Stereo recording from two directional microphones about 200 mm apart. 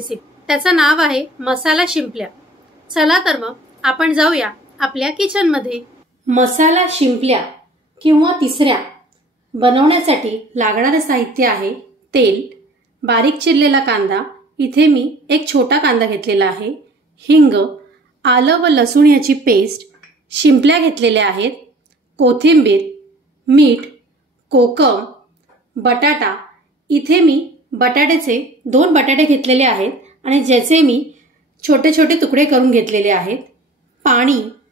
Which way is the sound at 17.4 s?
55° right (ahead or behind).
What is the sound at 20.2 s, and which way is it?
A woman's voice, 60° right (ahead or behind).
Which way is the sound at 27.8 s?
50° right (ahead or behind).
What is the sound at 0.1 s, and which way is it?
A woman's voice, 5° right (ahead or behind).